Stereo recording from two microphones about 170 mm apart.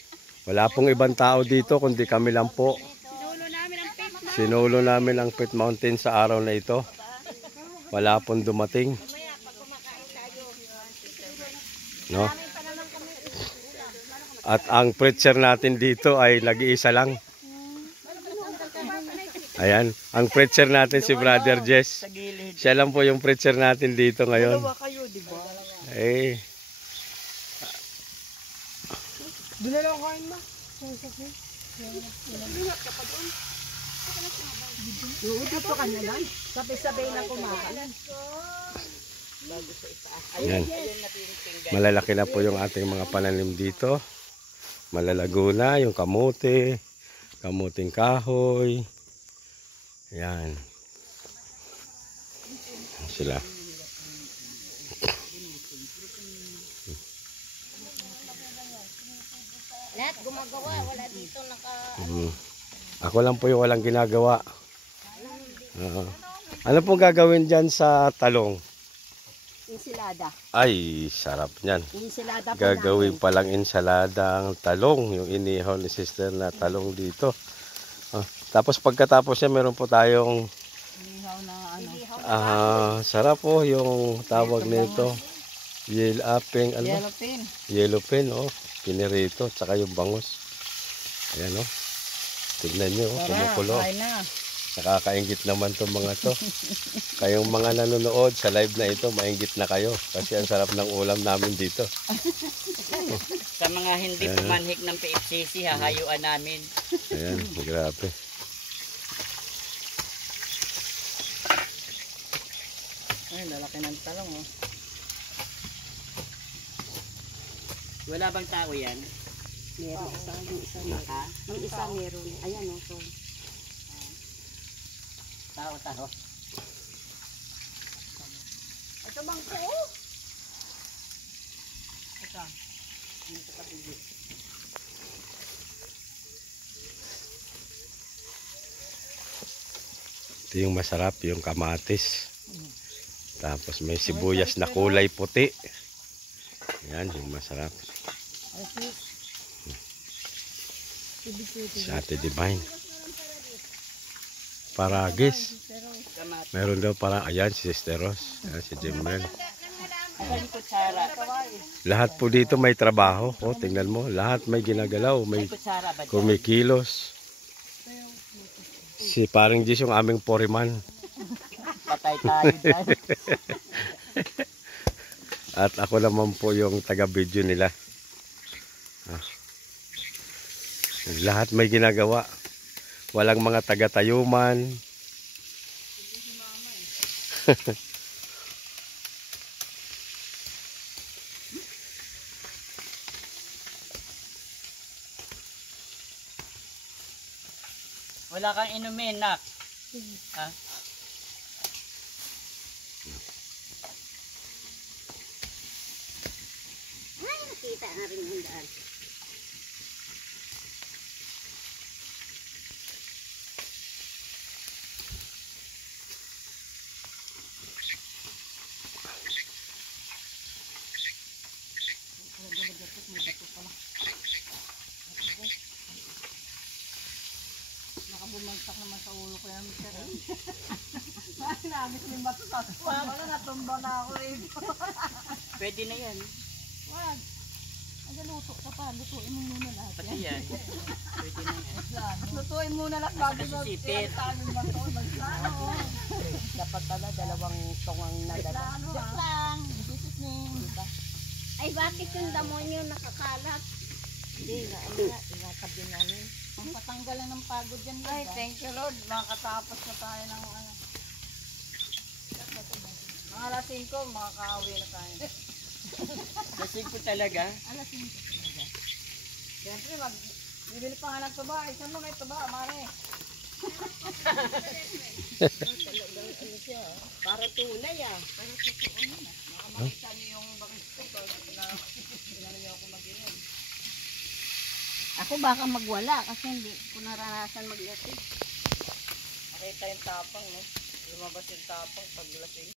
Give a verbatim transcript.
Wala pong ibang tao dito kundi kami lang po. Sinulo namin ang Pit Mountain sa araw na ito. Wala pong dumating. No? At ang preacher natin dito ay nag-iisa lang. Ayan, ang preacher natin si Brother Jess. Siya lang po yung preacher natin dito ngayon. Eh. Doon na lang kain ma. Dito ka na lang. Sabay-sabay na kumakain. Ayan. Malalaki na po yung ating mga pananim dito. Malalago na yung kamote, kamuting kahoy. Ayan. Sila. Lahat gumagawa, wala dito naka... Hmm. Ako lang po yung walang ginagawa. Uh, ano pong gagawin dyan sa talong? Ensilada. Ay, sarap niyan. Ensilada pa gagawin namin. Palang ensalada ang talong, yung inihaw ni sister na talong dito. Uh, tapos pagkatapos yan, meron po tayong inihaw na ano. Uh, sarap po yung tawag nito. Yellow aping, ano? Yellow pin. Yellow pin, oh. Pinirito, tsaka yung bangus. Ayan, oh. Tignan nyo, oh, kumukulo. Nakakaingit naman itong mga to. Kayong mga nanonood sa live na ito, maingit na kayo. Kasi ang sarap ng ulam namin dito. Sa mga hindi ayan. Pumanhik ng P F C C, hahayuan namin. Ayan, grabe. Ay, lalaki ng talong, oh. Wala bang tao yan? Meron. Isa, yung isa meron. Yung isa meron. Ayan, oh. So. Tao, tao. Ito bang ko? Ito. Ito kapigil. Ito yung masarap, yung kamatis. Tapos may sibuyas na kulay puti. Yan, yung masarap. Sa Ate Divine. Paragis. Meron daw parang, ayan, si Sister Rose. Ayan, si Jimel. Lahat po dito may trabaho. O, tingnan mo. Lahat may ginagalaw. May kumikilos. Si parang Jis yung aming poriman. Patay tayo dyan. At ako naman po yung taga-video nila. Ah. Lahat may ginagawa. Walang mga taga-tayuman. Wala kang inumin, nak. Ha? Kita na rin yung daan. Nakabumagsak naman sa ulo ko yan, mister. Namin yung bato sa tuwa. Wala, natumba na ako rin. Pwede na yan. Wag. Luto ka pa, lutuin mo muna lahat. Pati yan. Pwede na yan. Lutuin muna lahat bago mag-sipit. Dapat pala dalawang tongang nadala. Joke lang. Jesus name. Ay, bakit yung damonyo nakakalat? Hindi, inatabi namin. Ang patanggalan ng pagod yan. Ay, thank you Lord. Makatapos na tayo ng ano. Mga alas singko, makakauwi na tayo. Lasing ko talaga. Alasing ko talaga. Siyempre, magbibili pa nga ng tuba. Isan mo may tuba, mare. Para tunay ah. Para totoo na. Makamakita niyo yung bakit ko. Pinano niyo ako mag-inom. Ako baka magwala kasi hindi ko naranasan maglasing. Makita yung tapang, no? Lumabas yung tapang pag lasing.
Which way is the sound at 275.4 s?
25° left (ahead or behind).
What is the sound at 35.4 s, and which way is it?
Speech, 35° right (ahead or behind).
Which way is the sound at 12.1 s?
5° right (ahead or behind).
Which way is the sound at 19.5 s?
20° left (ahead or behind).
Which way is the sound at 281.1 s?
35° left (ahead or behind).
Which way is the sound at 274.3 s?
60° right (ahead or behind).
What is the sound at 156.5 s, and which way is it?
Speech, 10° left (ahead or behind).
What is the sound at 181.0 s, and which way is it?
Speech, 10° left (ahead or behind).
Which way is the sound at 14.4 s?
15° left (ahead or behind).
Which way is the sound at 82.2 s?
10° left (ahead or behind).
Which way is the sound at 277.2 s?
35° left (ahead or behind).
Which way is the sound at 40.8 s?
40° left (ahead or behind).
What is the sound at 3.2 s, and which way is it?
Snake, 65° left (ahead or behind).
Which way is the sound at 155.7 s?
55° right (ahead or behind).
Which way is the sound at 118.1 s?
65° right (ahead or behind).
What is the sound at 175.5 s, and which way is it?
Speech, 25° left (ahead or behind).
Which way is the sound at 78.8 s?
5° left (ahead or behind).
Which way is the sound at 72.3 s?
25° left (ahead or behind).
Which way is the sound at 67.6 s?
25° left (ahead or behind).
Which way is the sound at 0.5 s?
15° left (ahead or behind).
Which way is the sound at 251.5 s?
35° right (ahead or behind).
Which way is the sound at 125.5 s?
25° left (ahead or behind).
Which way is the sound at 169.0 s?
50° left (ahead or behind).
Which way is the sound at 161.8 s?
10° left (ahead or behind).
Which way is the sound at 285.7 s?
15° right (ahead or behind).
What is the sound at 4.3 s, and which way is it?
Speech, 10° left (ahead or behind).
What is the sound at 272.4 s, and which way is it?
Speech, 5° right (ahead or behind).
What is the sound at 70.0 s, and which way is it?
Speech, 20° left (ahead or behind).